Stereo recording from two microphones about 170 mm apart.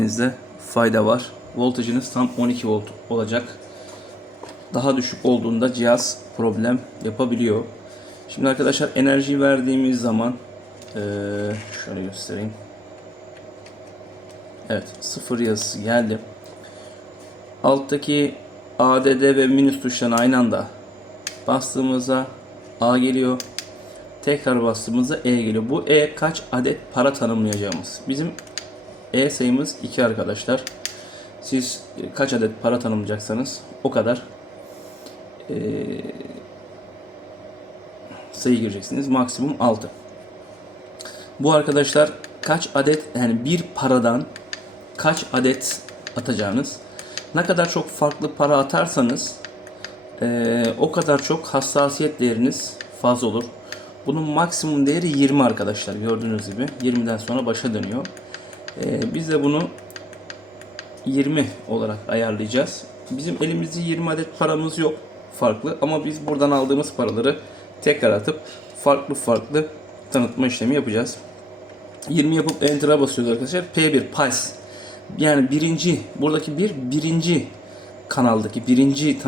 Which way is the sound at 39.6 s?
30° left (ahead or behind).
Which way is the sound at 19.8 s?
30° left (ahead or behind).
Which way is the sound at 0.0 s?
15° left (ahead or behind).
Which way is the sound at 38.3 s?
30° left (ahead or behind).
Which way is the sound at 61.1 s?
30° left (ahead or behind).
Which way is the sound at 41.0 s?
25° left (ahead or behind).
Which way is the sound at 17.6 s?
25° left (ahead or behind).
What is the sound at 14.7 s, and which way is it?
Speech, 25° left (ahead or behind).